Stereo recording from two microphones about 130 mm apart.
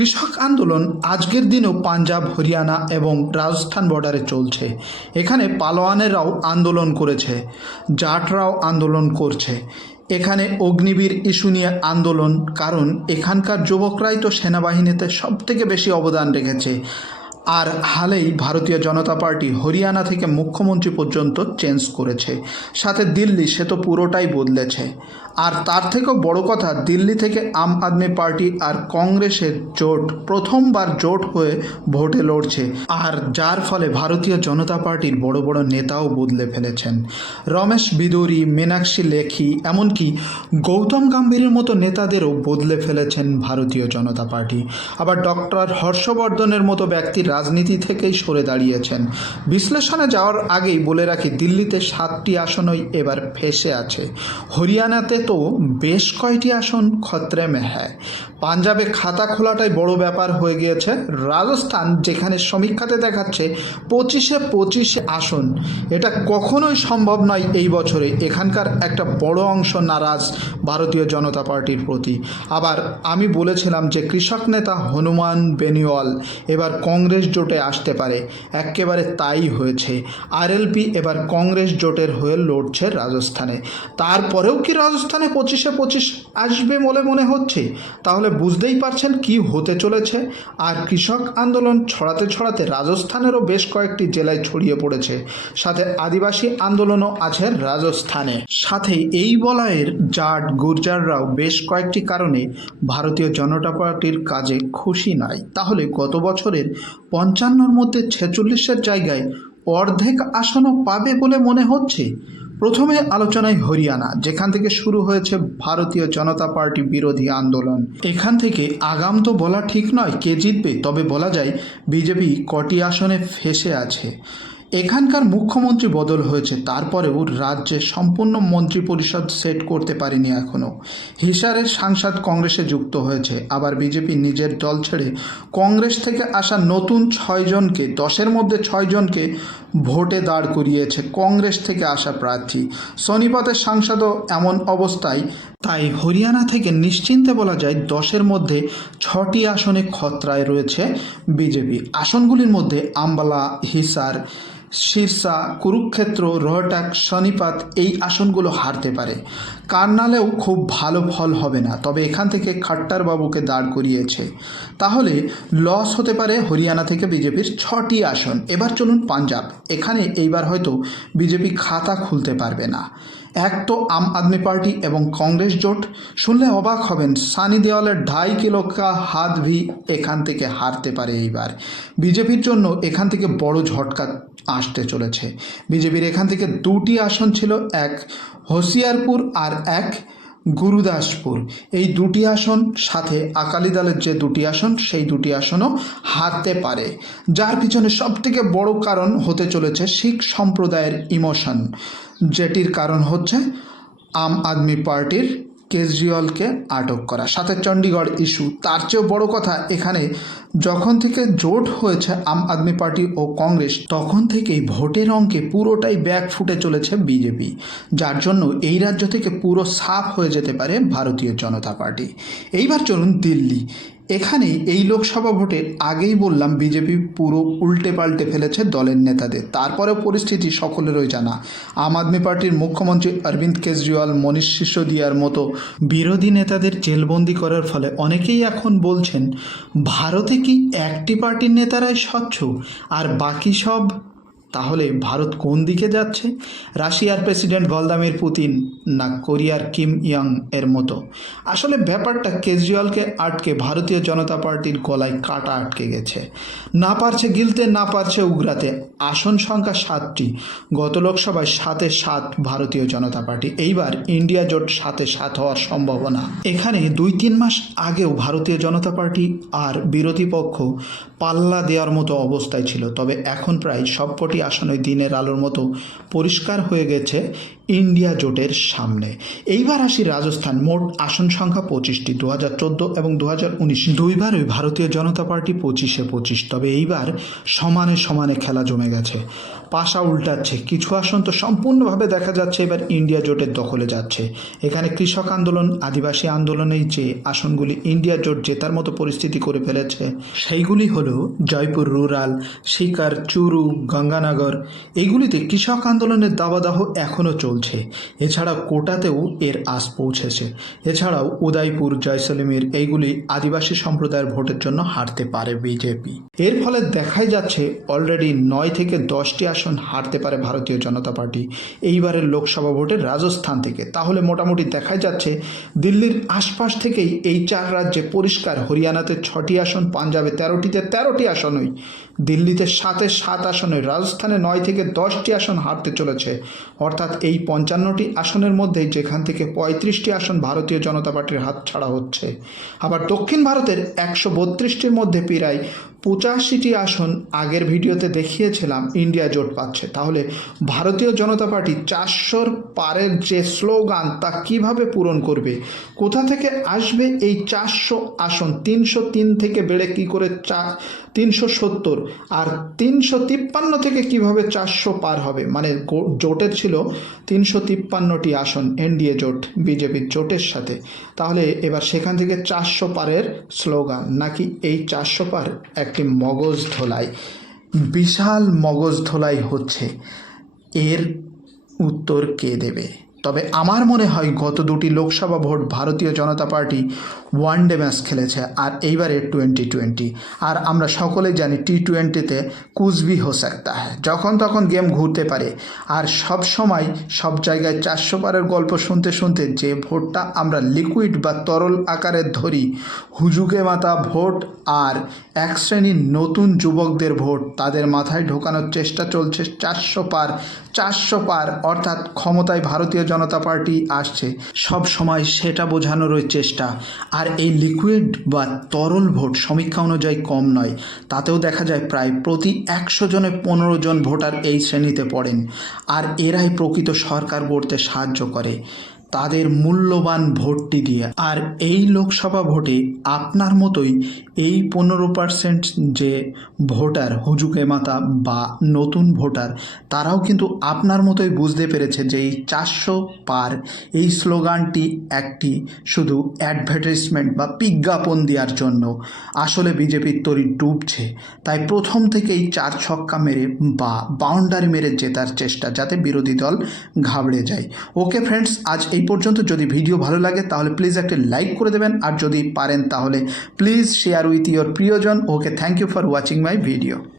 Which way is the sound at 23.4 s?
35° right (ahead or behind).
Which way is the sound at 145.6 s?
50° right (ahead or behind).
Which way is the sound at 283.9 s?
55° right (ahead or behind).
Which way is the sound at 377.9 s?
30° right (ahead or behind).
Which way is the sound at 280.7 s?
75° right (ahead or behind).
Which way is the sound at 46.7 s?
55° right (ahead or behind).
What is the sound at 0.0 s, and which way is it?
A man's voice, 45° right (ahead or behind).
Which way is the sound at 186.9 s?
45° right (ahead or behind).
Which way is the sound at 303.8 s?
50° right (ahead or behind).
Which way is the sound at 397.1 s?
35° right (ahead or behind).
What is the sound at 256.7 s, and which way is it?
Speech, 50° right (ahead or behind).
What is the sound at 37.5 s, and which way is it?
A man's voice, 45° right (ahead or behind).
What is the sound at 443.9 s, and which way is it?
Speech, 35° right (ahead or behind).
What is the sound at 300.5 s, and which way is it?
A man's voice, 45° right (ahead or behind).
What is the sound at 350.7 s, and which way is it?
A man's voice, 75° right (ahead or behind).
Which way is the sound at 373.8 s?
60° right (ahead or behind).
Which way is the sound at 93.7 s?
65° right (ahead or behind).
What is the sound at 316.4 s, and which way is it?
A man's voice, 65° right (ahead or behind).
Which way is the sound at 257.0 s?
60° right (ahead or behind).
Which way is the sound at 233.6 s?
45° right (ahead or behind).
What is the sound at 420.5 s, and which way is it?
Speech, 40° right (ahead or behind).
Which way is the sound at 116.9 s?
45° right (ahead or behind).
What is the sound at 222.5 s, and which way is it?
A man's voice, 45° right (ahead or behind).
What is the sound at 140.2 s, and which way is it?
A man's voice, 40° right (ahead or behind).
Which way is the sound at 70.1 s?
50° right (ahead or behind).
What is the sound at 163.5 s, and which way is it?
A man's voice, 35° right (ahead or behind).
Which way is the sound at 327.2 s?
70° right (ahead or behind).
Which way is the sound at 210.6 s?
40° right (ahead or behind).